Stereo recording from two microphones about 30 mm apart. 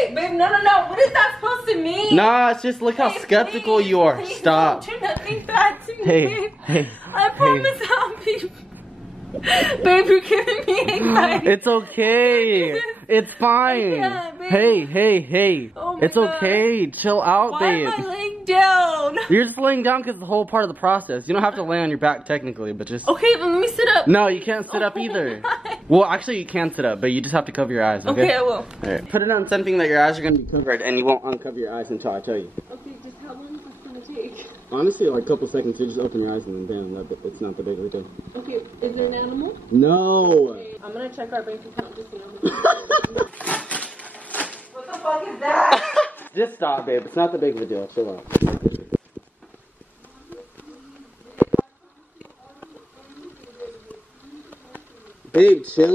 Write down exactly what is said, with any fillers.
Babe, no, no, no. What is that supposed to mean? Nah, it's just look how hey, skeptical please, you are. Please Stop. Don't do nothing bad to me, hey, babe. Hey, I promise hey. I'll be... Babe, you're giving me anxiety. It's okay. It's fine. Yeah, hey, hey, hey. Oh my it's God. okay. Chill out, Why babe. Why am I laying down? You're just laying down because it's the whole part of the process. You don't have to lay on your back technically, but just... Okay, then let me sit up. No, you can't sit oh up either. Well, actually, you can sit up, but you just have to cover your eyes, okay? Okay, I will. All right. Put it on something that your eyes are going to be covered, and you won't uncover your eyes until I tell you. Okay, just how long is this going to take? Honestly, like a couple seconds, you just open your eyes and then bam, it's not the big of a deal. Okay, is there an animal? No! Okay, I'm gonna check our bank account just now. What the fuck is that? Just stop, babe. It's not the big of a deal. Chill out. Babe, chill.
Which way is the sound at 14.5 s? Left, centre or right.
Right.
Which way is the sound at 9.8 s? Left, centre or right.
Centre.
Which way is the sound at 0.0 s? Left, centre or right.
Centre.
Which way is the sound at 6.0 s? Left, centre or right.
Right.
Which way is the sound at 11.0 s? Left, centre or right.
Right.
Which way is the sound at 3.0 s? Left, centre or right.
Centre.